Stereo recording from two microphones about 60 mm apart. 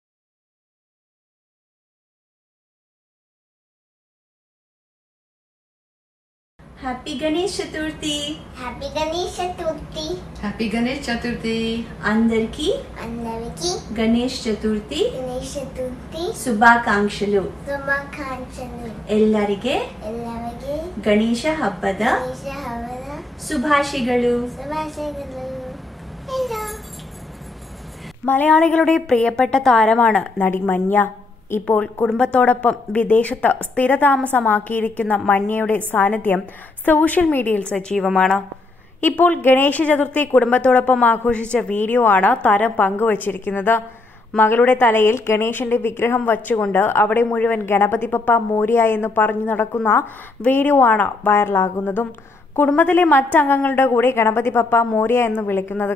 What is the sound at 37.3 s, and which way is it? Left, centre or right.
A woman's voice, left.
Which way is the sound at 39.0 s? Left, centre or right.
Left.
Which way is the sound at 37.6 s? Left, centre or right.
Centre.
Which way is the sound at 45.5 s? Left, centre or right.
Left.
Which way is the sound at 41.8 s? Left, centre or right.
Left.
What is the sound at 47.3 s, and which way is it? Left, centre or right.
A woman's voice, left.